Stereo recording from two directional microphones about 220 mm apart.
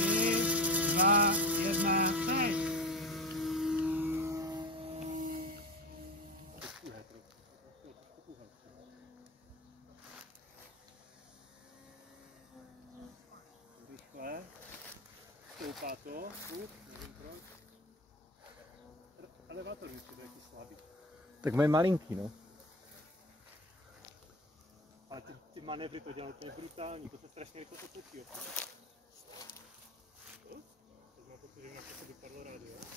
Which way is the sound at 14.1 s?
40° right (ahead or behind).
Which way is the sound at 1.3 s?
5° right (ahead or behind).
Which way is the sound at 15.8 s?
40° right (ahead or behind).